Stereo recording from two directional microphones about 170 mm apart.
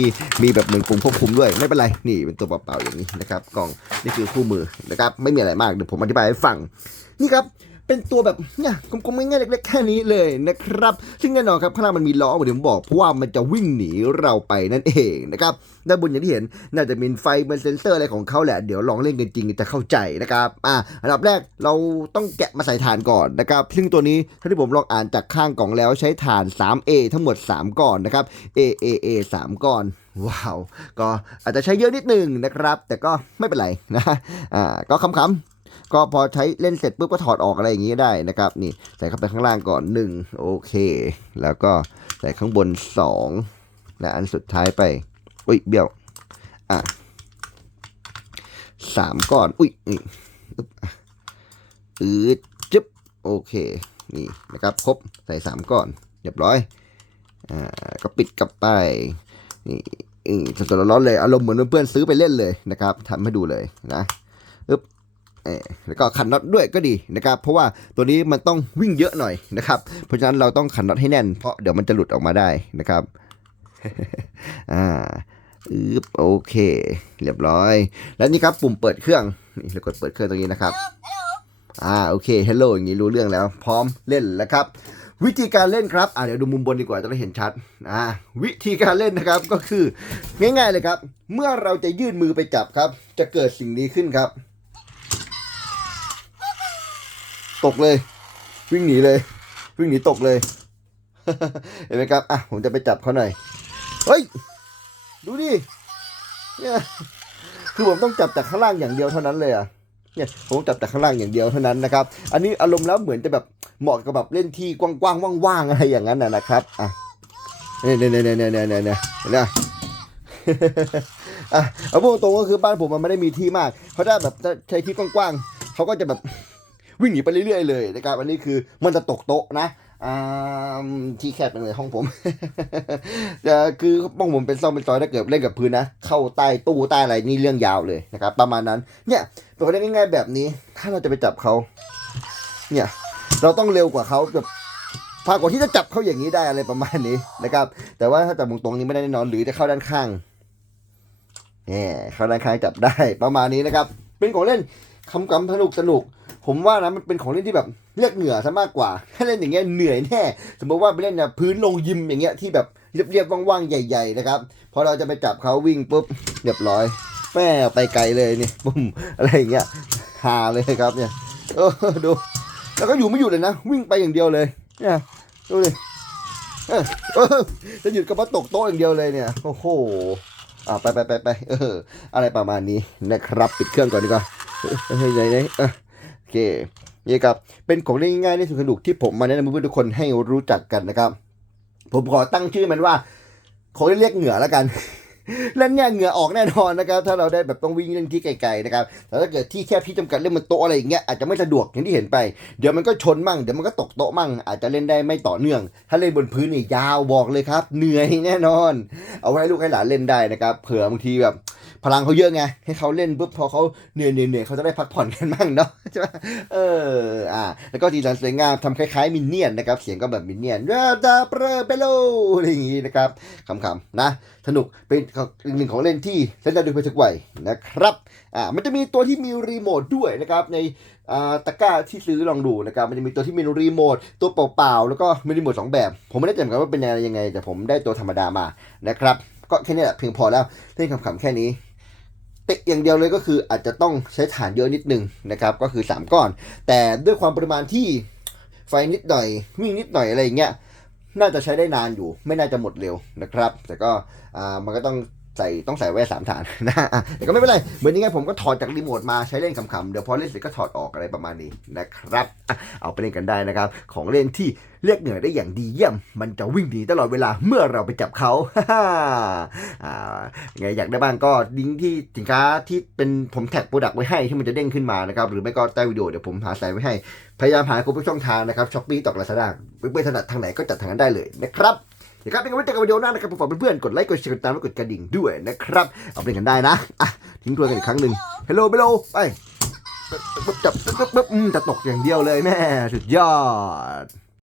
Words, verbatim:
มีแบบเหมือนปุ่มควบคุมด้วยไม่เป็นไรนี่เป็นตัวเปล่าๆอย่างนี้นะครับกล่องนี่คือคู่มือนะครับไม่มีอะไรมากเดี๋ยวผมอธิบายให้ฟังนี่ครับเป็นตัวแบบเนี่ยกลมๆง่ายๆเล็กๆแค่นี้เลยนะครับซึ่งแน่นอนครับข้างล่างมันมีล้อเหมือนที่ผมบอกเพราะว่ามันจะวิ่งหนีเราไปนั่นเองนะครับด้านบนอย่างที่เห็นน่าจะมีไฟเป็นเซ็นเซอร์อะไรของเขาแหละเดี๋ยวลองเล่นกันจริงจะเข้าใจนะครับอ่าอันดับแรกเราต้องแกะมาใส่ถ่านก่อนนะครับซึ่งตัวนี้ที่ผมลองอ่านจากข้างกล่องแล้วใช้ถ่าน ทรีเอ ทั้งหมดสามก้อนนะครับ A A A สามก้อนว้าวก็อาจจะใช้เยอะนิดนึงนะครับแต่ก็ไม่เป็นไรนะอ่าก็ขำๆก็พอใช้เล่นเสร็จปุ๊บก็ถอดออกอะไรอย่างนี้ได้นะครับนี่ใส่เข้าไปข้างล่างก่อนหนึ่งโอเคแล้วก็ใส่ข้างบนสองและอันสุดท้ายไปอุ้ยเบี้ยวอ่ะสามก้อนอุ้ยนี่อืดจึ๊บโอเคนี่นะครับครบใส่สามก้อนเรียบร้อยอ่าก็ปิดกลับไปนี่อือสดๆร้อนๆเลยอารมณ์เหมือนเพื่อนๆซื้อไปเล่นเลยนะครับทำให้ดูเลยนะอึ๊บแล้วก็ขันน็อตด้วยก็ดีนะครับเพราะว่าตัวนี้มันต้องวิ่งเยอะหน่อยนะครับเพราะฉะนั้นเราต้องขันน็อตให้แน่นเพราะเดี๋ยวมันจะหลุดออกมาได้นะครับอ่าอึ๊บโอเคเรียบร้อยแล้วนี่ครับปุ่มเปิดเครื่องนี่เรากดเปิดเครื่องตรงนี้นะครับอ่าโอเคฮัลโหลอย่างนี้รู้เรื่องแล้วพร้อมเล่นแล้วครับวิธีการเล่นครับอ่าเดี๋ยวดูมุมบนดีกว่าจะได้เห็นชัดอ่าวิธีการเล่นนะครับก็คือง่ายๆเลยครับเมื่อเราจะยื่นมือไปจับครับจะเกิดสิ่งนี้ขึ้นครับตกเลยวิ่งหนีเลยวิ่งหนีตกเลยเห็นไหมครับอ่ะผมจะไปจับเขาหน่อยเฮ้ยดูดิเนี่ยคือผมต้องจับจากข้างล่างอย่างเดียวเท่านั้นเลยอ่ะเนี่ยผมจับจากข้างล่างอย่างเดียวเท่านั้นนะครับอันนี้อารมณ์แล้วเหมือนจะแบบเหมาะกับแบบเล่นที่กว้างๆว่างๆอะไรอย่างนั้นนะครับอ่ะเนี่ยเนี่ยเนี่ยเนี่ยเนี่ยเนี่ยเนี่ยอ่ะเอาพูดตรงก็คือบ้านผมมันไม่ได้มีที่มากเขาได้แบบใช้ที่กว้างๆเขาก็จะแบบวิ่งหนีไปเรื่อยๆเลยนะครับอันนี้คือมันจะตกโต๊ะนะอ่าที่แคบเป็นเลยห้องผมจะคือห้องผมเป็นซ่อมเป็นซอยถ้าเกิดเล่นกับพื้นนะเข้าใต้ตู้ใต้อะไรนี่เรื่องยาวเลยนะครับประมาณนั้นเนี่ยเป็นคนเล่นง่ายๆแบบนี้ถ้าเราจะไปจับเขาเนี่ยเราต้องเร็วกว่าเขาแบบพากว่าที่จะจับเขาอย่างนี้ได้อะไรประมาณนี้นะครับแต่ว่าถ้าจับตรงๆนี้ไม่ได้แน่นอนหรือจะเข้าด้านข้างเนี่ยเข้าด้านข้างจับได้ประมาณนี้นะครับเป็นของเล่นคำกำสนุกสนุกผมว่านะมันเป็นของเล่นที่แบบเรียกเหงื่อซะมากกว่าถ้าเล่นอย่างเงี้ยเหนื่อยแน่สมมติว่าไปเล่นนะพื้นลงยิมอย่างเงี้ยที่แบบเรียบๆว่างๆใหญ่ๆนะครับพอเราจะไปจับเขาวิ่งปุ๊บเรียบร้อยแม่ไปไกลเลยนี่ปุ้มอะไรอย่างเงี้ยฮาเลยครับเนี่ยโอ้ดูแล้วก็อยู่ไม่หยุดเลยนะวิ่งไปอย่างเดียวเลยเนี่ยดูดิเออจะหยุดก็เพราะตกโต๊ะอย่างเดียวเลยเนี่ยโอ้โหอ่าไปไปไปไปเอออะไรประมาณนี้นะครับปิดเครื่องก่อนดีกว่าเฮ้ยใหญ่เลยโอเคนี่ครับเป็นของเล่นง่ายๆที่สนุกที่ผมมาแนะนำเพื่อนๆทุกคนให้รู้จักกันนะครับผมขอตั้งชื่อมันว่าของเรียกเหงื่อแล้วกันแล้วเนี่ยเหงื่อออกแน่นอนนะครับถ้าเราได้แบบต้องวิ่งเล่นที่ไกลๆนะครับแต่ถ้าเกิดที่แคบที่จำกัดเล่นบนโต๊ะอะไรอย่างเงี้ยอาจจะไม่สะดวกอย่างที่เห็นไปเดี๋ยวมันก็ชนมั่งเดี๋ยวมันก็ตกโต๊ะมั่งอาจจะเล่นได้ไม่ต่อเนื่องถ้าเล่นบนพื้นนี่ยาวบอกเลยครับเหนื่อยแน่นอนเอาไว้ให้ลูกให้หลานเล่นได้นะครับเผื่อบางทีแบบพลังเขาเยอะไงให้เขาเล่นปุ๊บพอเขาเหนื่อยเหนื่อยเขาจะได้พักผ่อนกันบ้างเนาะใช่ไหมเอออ่าแล้วก็ดีไซน์สวยงามทำคล้ายๆมินเนี่ยนนะครับเสียงก็แบบมินเนี่ยนราดาเปรเปโลอะไรอย่างงี้นะครับขำๆนะสนุกเป็นหนึ่งของเล่นที่เล่นได้ด้วยทุกวัยนะครับอ่ามันจะมีตัวที่มีรีโมทด้วยนะครับในอ่าตะกร้าที่ซื้อลองดูนะครับมันจะมีตัวที่มีรีโมทตัวเปล่าๆแล้วก็มีรีโมทสองแบบผมไม่ได้จำกัดว่าเป็นอะไรยังไงแต่ผมได้ตัวธรรมดามานะครับก็แค่นี้แหละเพียงพอแล้วเล่นขำๆแค่นี้ติอย่างเดียวเลยก็คืออาจจะต้องใช้ถ่านเยอะนิดนึงนะครับก็คือสามก้อนแต่ด้วยความปริมาณที่ไฟนิดหน่อยวิ่งนิดหน่อยอะไรอย่างเงี้ยน่าจะใช้ได้นานอยู่ไม่น่าจะหมดเร็วนะครับแต่ก็อ่ามันก็ต้องใส่ต้องใส่ไว้สามฐานนะแต่ก็ไม่เป็นไรเหมือนยังไงผมก็ถอดจากรีโมทมาใช้เล่นขำๆเดี๋ยวพอเล่นเสร็จก็ถอดออกอะไรประมาณนี้นะครับเอาไปเล่นกันได้นะครับของเล่นที่เรียกเหงื่อได้อย่างดีเยี่ยมมันจะวิ่งหนีตลอดเวลาเมื่อเราไปจับเขาอ่าไงอยากได้บ้างก็ลิงก์ที่สินค้าที่เป็นผมแท็กโปรดักต์ไว้ให้ที่มันจะเด้งขึ้นมานะครับหรือไม่ก็ใต้วิดีโอเดี๋ยวผมหาใส่ไว้ให้พยายามหาครบทุกช่องทางนะครับ Shopee ต่อ Lazada เพื่อนๆถนัดทางไหนก็จัดทางนั้นได้เลยนะครับเดี๋ยวครับเป็นกันไว้เจอกันวิดีโอหน้านะครับผมฝากเพื่อนๆกดไลค์กดแชร์กดติดตามและกดกระดิ่งด้วยนะครับเอาไปกันได้นะอ่ะทิ้งตัวกันอีกครั้งหนึ่งฮัลโหลไปโลไปจับปึ๊บปึ๊บจะตกอย่างเดียวเลยแม่สุดยอด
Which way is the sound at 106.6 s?
20° right (ahead or behind).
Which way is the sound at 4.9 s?
25° left (ahead or behind).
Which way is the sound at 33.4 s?
25° left (ahead or behind).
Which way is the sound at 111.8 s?
Centre (ahead or behind).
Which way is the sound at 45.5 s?
40° left (ahead or behind).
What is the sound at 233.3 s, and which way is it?
Speech, 30° left (ahead or behind).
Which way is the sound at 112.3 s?
10° left (ahead or behind).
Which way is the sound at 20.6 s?
20° left (ahead or behind).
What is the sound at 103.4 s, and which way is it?
Fowl, 15° left (ahead or behind).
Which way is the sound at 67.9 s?
45° left (ahead or behind).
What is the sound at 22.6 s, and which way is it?
Speech, 30° left (ahead or behind).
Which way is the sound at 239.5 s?
20° left (ahead or behind).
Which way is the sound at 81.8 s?
25° left (ahead or behind).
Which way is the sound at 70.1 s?
50° left (ahead or behind).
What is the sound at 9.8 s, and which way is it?
Speech, 30° left (ahead or behind).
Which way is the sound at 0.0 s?
55° left (ahead or behind).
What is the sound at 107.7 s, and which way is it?
Speech, 15° right (ahead or behind).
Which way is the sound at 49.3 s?
40° left (ahead or behind).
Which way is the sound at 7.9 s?
35° left (ahead or behind).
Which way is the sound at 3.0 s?
20° left (ahead or behind).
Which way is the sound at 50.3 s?
40° left (ahead or behind).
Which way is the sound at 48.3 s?
40° left (ahead or behind).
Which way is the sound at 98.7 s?
15° right (ahead or behind).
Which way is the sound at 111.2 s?
35° left (ahead or behind).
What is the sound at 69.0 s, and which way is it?
Speech, centre (ahead or behind).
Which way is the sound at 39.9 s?
15° left (ahead or behind).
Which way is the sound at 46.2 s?
40° left (ahead or behind).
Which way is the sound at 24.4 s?
15° left (ahead or behind).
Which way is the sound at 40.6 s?
25° left (ahead or behind).